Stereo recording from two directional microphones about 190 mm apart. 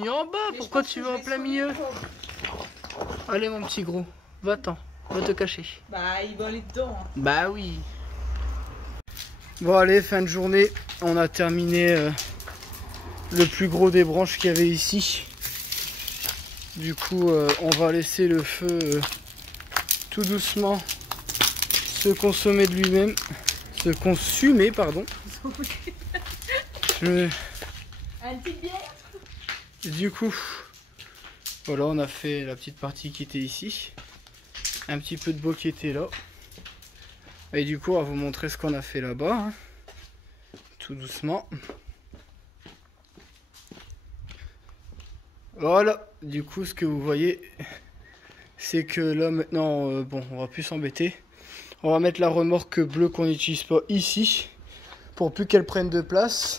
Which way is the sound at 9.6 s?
10° right (ahead or behind).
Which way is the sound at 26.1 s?
65° right (ahead or behind).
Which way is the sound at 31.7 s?
5° right (ahead or behind).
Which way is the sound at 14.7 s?
25° right (ahead or behind).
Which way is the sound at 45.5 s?
5° right (ahead or behind).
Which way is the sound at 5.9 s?
25° left (ahead or behind).